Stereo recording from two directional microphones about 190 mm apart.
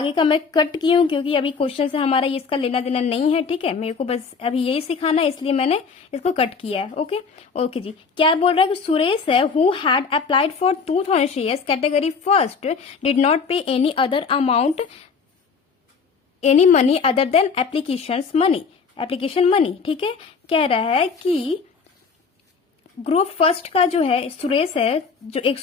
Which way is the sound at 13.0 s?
35° left (ahead or behind).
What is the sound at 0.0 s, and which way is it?
A woman's voice, 25° left (ahead or behind).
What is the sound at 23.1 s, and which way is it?
Speech, 30° left (ahead or behind).